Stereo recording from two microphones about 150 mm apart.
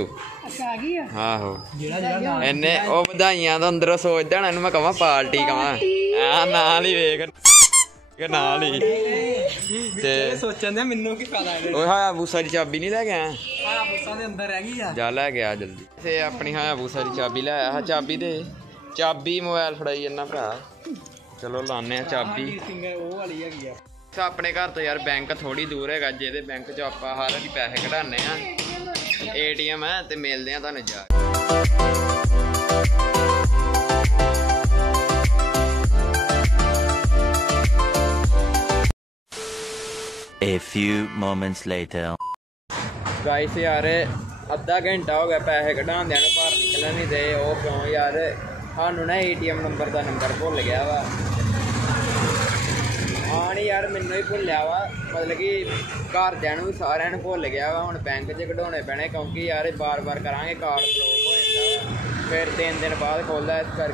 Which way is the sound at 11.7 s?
10° left (ahead or behind).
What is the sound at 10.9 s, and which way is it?
A man's voice, 60° left (ahead or behind).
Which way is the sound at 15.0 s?
Centre (ahead or behind).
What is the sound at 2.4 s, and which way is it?
A man's voice, 5° right (ahead or behind).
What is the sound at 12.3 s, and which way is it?
A man's voice, centre (ahead or behind).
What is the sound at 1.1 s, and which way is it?
Speech, 10° right (ahead or behind).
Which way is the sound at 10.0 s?
Centre (ahead or behind).